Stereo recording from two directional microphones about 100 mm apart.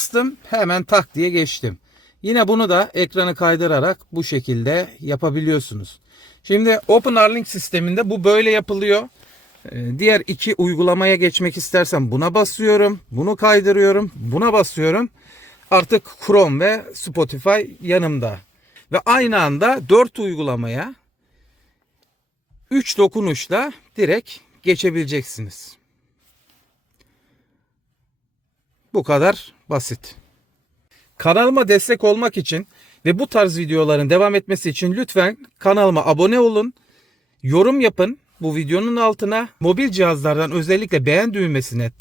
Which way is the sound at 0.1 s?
35° left (ahead or behind).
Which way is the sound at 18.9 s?
10° left (ahead or behind).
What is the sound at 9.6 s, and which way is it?
Speech, 20° left (ahead or behind).